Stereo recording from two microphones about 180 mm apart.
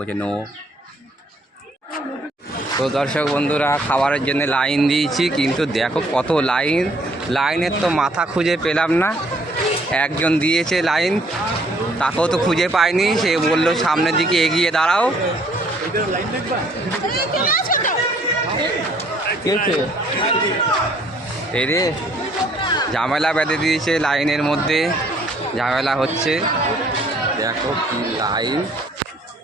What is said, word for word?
যেন তো দর্শক বন্ধুরা খাবারের জন্য লাইন দিয়েছি, কিন্তু দেখো কত লাইন, লাইনের তো মাথা খুঁজে পেলাম না। একজন দিয়েছে লাইন, তাকেও তো খুঁজে পাইনি, সে বললো সামনের দিকে এগিয়ে দাঁড়াও। এরে ঝামেলা বেঁধে দিয়েছে লাইনের মধ্যে, ঝামেলা হচ্ছে। দেখো কি লাইন।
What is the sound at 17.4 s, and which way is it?
Speech, 55° left (ahead or behind).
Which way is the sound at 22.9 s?
Centre (ahead or behind).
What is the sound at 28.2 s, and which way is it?
Speech, 25° right (ahead or behind).